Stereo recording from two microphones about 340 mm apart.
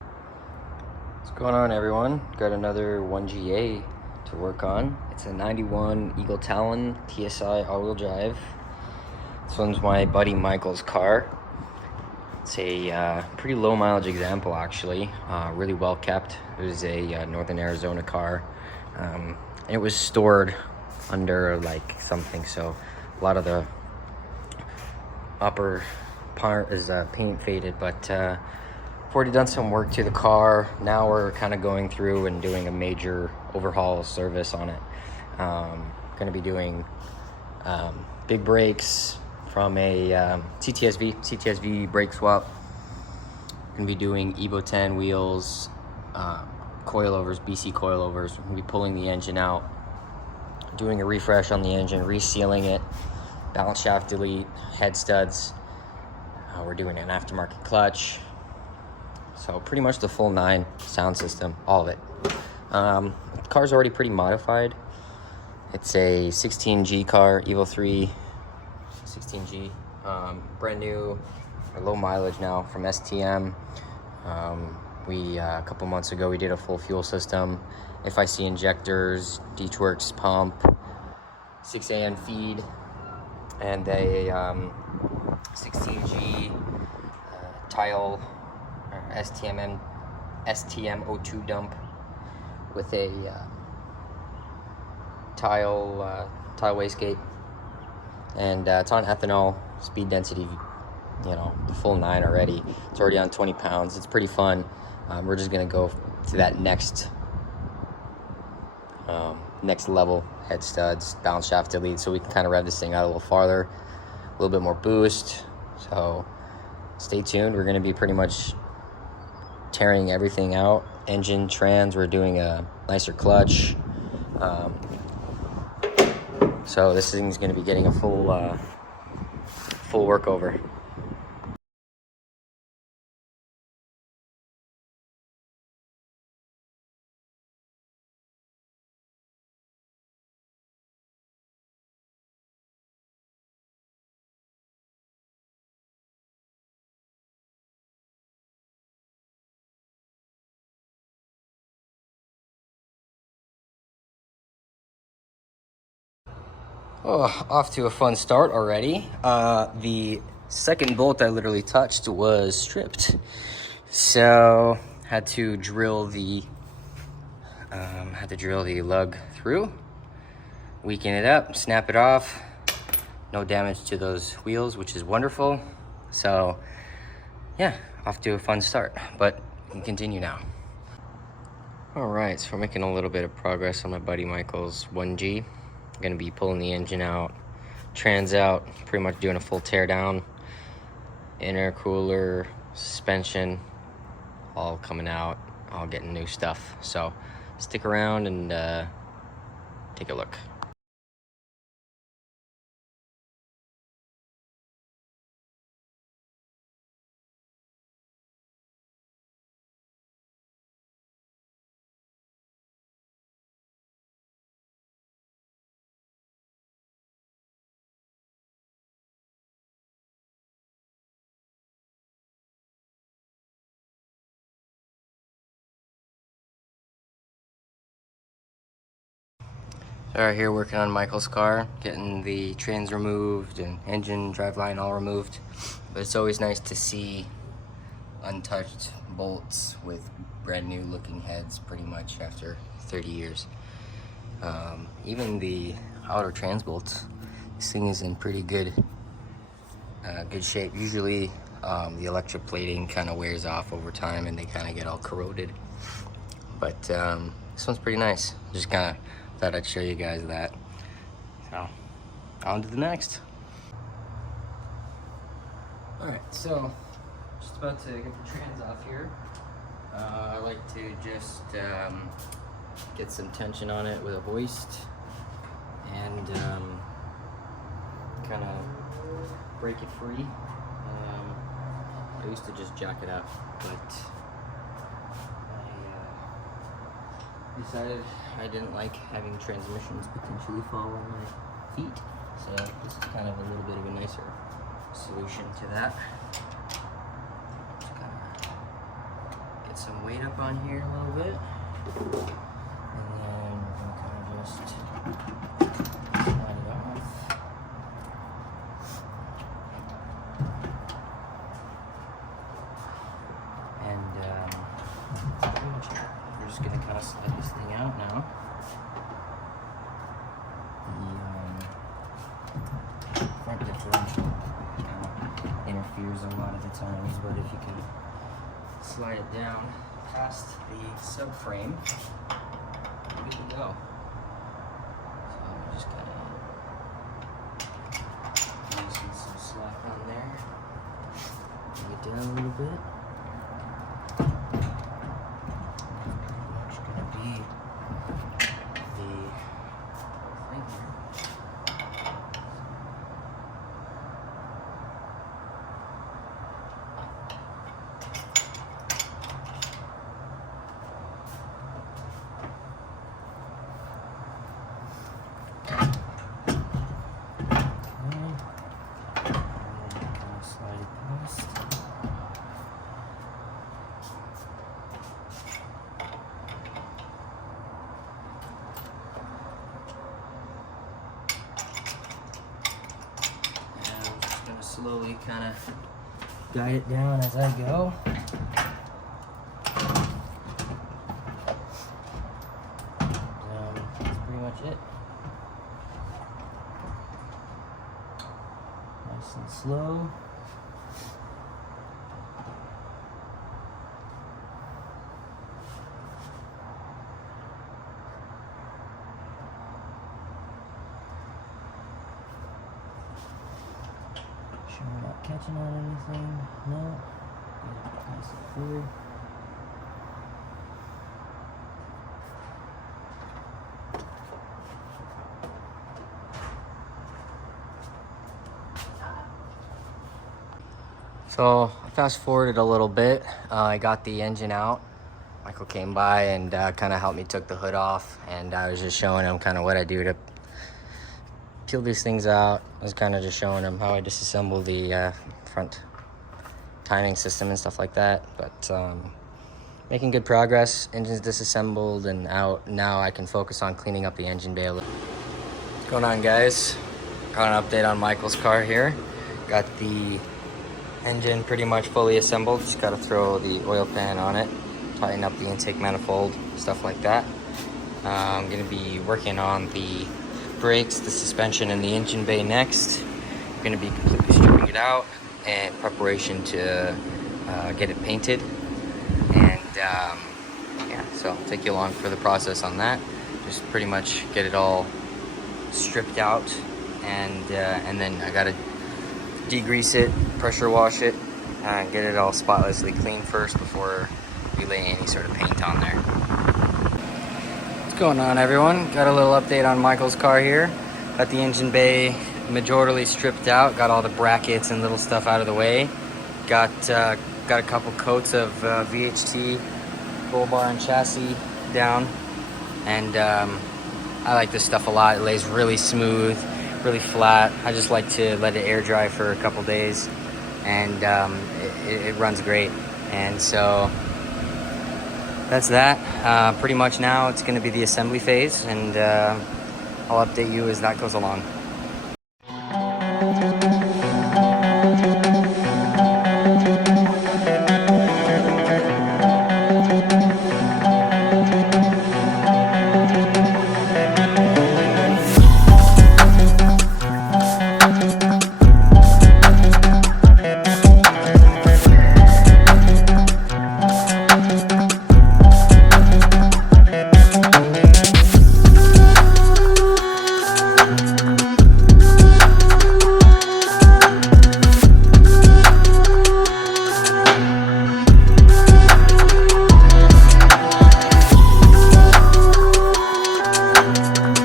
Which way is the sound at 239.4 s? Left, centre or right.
Centre.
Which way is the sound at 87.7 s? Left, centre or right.
Centre.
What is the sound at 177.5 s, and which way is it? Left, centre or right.
Speech, centre.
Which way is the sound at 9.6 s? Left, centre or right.
Centre.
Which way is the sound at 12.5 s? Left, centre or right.
Centre.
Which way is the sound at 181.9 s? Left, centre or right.
Centre.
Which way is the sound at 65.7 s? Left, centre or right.
Centre.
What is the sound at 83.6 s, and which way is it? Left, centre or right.
Speech, centre.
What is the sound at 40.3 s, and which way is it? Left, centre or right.
Speech, left.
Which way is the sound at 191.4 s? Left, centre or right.
Centre.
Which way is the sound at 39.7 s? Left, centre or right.
Left.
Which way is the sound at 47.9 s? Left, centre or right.
Centre.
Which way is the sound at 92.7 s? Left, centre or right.
Centre.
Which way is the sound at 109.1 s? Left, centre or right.
Centre.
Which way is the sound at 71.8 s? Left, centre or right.
Centre.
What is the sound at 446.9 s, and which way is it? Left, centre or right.
Speech, centre.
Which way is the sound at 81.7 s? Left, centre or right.
Centre.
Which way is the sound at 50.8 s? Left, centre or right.
Left.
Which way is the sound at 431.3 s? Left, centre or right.
Centre.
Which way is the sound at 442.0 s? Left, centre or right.
Centre.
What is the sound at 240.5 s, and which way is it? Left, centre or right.
Speech, centre.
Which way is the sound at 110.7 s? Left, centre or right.
Centre.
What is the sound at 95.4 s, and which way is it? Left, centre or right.
Speech, centre.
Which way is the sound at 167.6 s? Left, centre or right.
Centre.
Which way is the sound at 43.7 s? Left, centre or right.
Centre.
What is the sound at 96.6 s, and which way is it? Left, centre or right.
Speech, centre.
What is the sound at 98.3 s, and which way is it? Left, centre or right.
Speech, centre.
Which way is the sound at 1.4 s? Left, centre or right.
Centre.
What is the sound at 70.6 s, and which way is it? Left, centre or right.
Speech, centre.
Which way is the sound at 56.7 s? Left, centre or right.
Centre.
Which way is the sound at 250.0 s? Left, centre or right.
Centre.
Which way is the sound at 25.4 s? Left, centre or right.
Centre.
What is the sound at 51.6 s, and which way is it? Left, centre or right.
Speech, centre.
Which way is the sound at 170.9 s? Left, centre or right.
Centre.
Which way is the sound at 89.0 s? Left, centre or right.
Centre.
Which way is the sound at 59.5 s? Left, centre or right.
Centre.